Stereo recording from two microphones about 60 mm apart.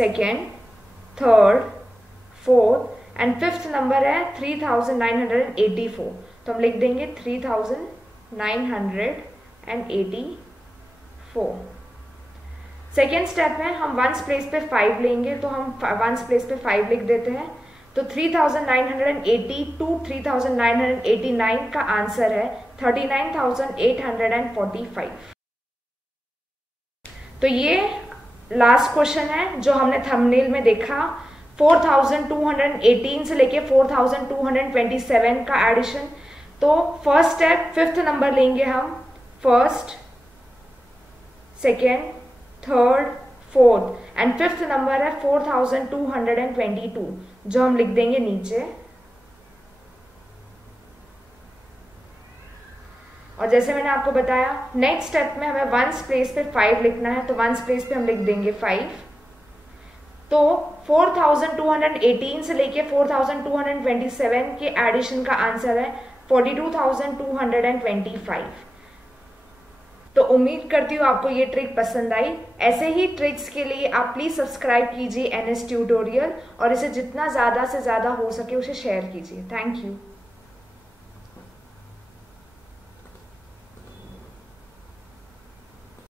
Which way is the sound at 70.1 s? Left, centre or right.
Centre.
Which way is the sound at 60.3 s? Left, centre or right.
Centre.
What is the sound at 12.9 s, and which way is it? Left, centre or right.
A woman's voice, centre.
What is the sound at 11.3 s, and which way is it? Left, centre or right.
Speech, centre.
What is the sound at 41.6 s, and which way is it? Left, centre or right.
A woman's voice, centre.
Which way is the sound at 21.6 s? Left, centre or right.
Centre.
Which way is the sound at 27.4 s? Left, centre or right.
Centre.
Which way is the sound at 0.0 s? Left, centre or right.
Centre.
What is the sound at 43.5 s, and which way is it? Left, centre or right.
A woman's voice, centre.